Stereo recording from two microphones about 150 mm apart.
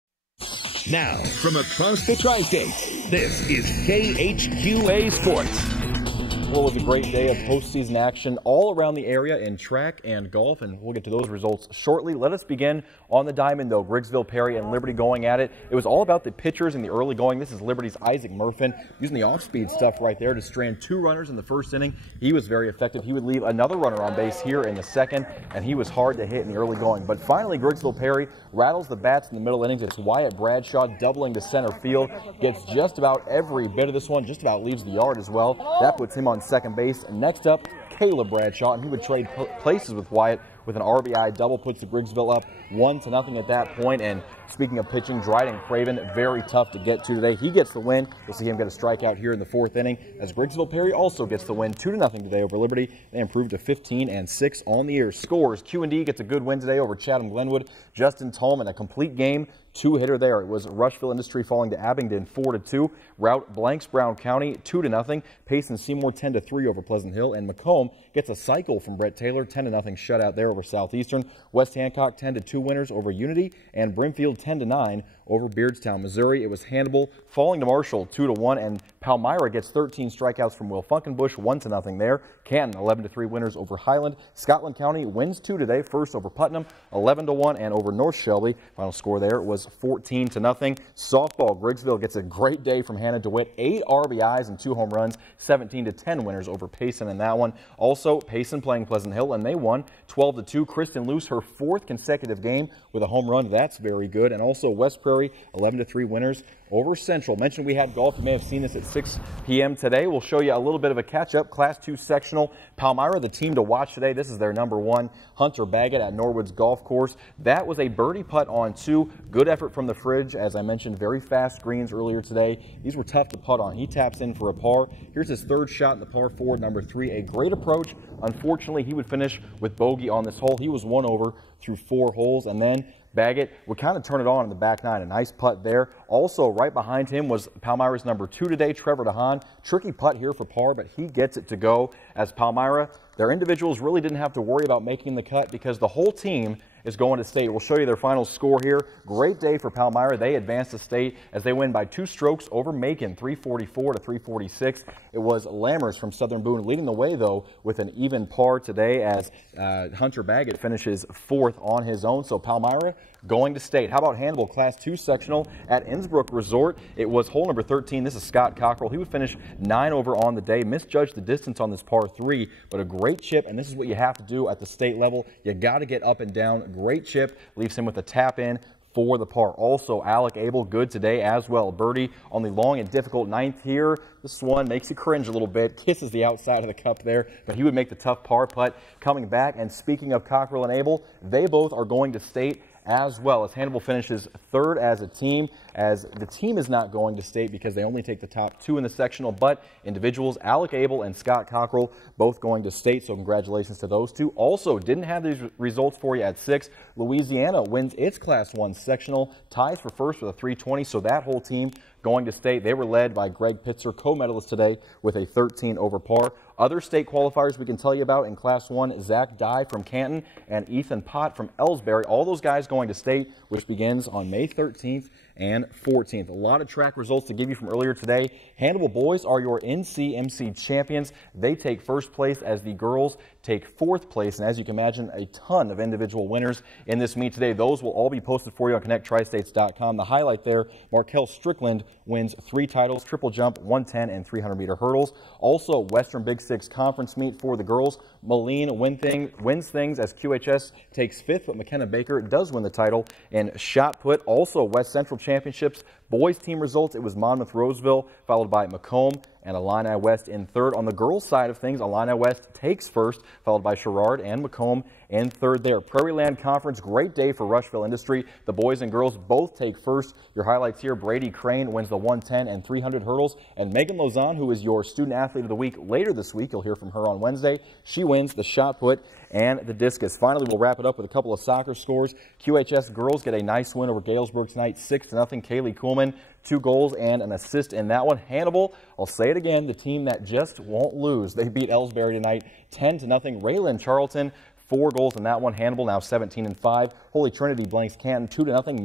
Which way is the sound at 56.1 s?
15° right (ahead or behind).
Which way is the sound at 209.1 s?
30° left (ahead or behind).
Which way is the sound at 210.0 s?
10° left (ahead or behind).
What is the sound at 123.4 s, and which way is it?
Speech, 30° left (ahead or behind).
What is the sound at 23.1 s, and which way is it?
Speech, 30° left (ahead or behind).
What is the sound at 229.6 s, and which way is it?
Speech, 45° right (ahead or behind).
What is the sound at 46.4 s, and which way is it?
Speech, 35° left (ahead or behind).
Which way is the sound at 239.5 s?
45° right (ahead or behind).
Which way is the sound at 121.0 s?
20° left (ahead or behind).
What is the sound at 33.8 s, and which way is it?
Speech, 40° left (ahead or behind).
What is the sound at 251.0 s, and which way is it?
Speech, 60° left (ahead or behind).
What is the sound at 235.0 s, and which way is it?
Speech, 25° right (ahead or behind).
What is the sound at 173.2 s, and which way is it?
Speech, 50° right (ahead or behind).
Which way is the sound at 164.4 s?
60° right (ahead or behind).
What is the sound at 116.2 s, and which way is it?
Speech, 25° right (ahead or behind).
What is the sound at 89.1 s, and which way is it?
Speech, 20° left (ahead or behind).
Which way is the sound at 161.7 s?
25° right (ahead or behind).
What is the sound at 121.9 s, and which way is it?
Speech, 35° left (ahead or behind).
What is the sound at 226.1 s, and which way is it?
Speech, 90° left.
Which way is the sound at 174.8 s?
65° right (ahead or behind).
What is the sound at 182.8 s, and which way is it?
Speech, 20° right (ahead or behind).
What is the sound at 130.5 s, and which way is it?
Speech, 40° right (ahead or behind).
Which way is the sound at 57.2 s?
50° right (ahead or behind).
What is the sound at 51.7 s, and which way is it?
Speech, 15° right (ahead or behind).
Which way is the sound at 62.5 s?
15° right (ahead or behind).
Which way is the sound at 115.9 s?
35° right (ahead or behind).